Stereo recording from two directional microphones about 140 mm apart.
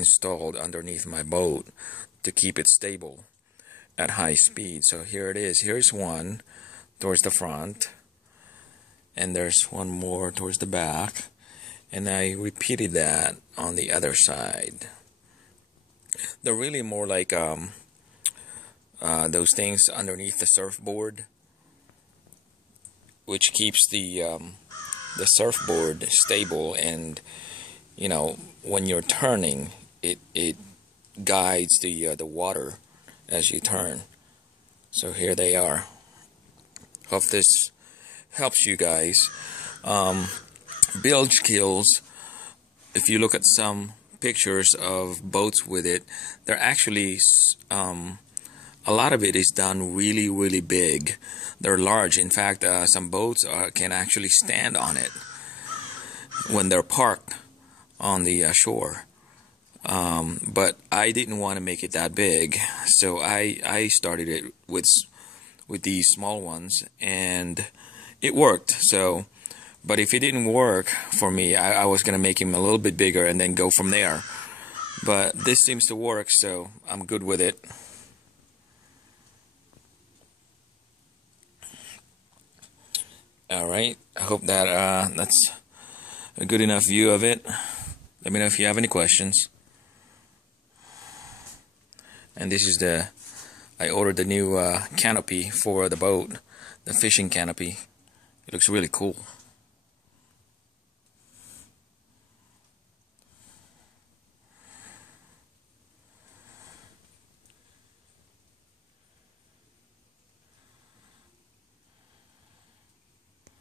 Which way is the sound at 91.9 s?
15° right (ahead or behind).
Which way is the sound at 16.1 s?
5° right (ahead or behind).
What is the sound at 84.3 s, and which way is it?
Speech, 30° right (ahead or behind).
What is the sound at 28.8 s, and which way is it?
Speech, 35° right (ahead or behind).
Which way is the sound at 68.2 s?
10° right (ahead or behind).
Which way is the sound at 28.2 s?
5° right (ahead or behind).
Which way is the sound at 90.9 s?
25° right (ahead or behind).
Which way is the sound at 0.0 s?
10° right (ahead or behind).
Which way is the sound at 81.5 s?
35° right (ahead or behind).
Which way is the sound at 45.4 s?
5° right (ahead or behind).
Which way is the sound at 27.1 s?
35° right (ahead or behind).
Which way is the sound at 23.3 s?
40° right (ahead or behind).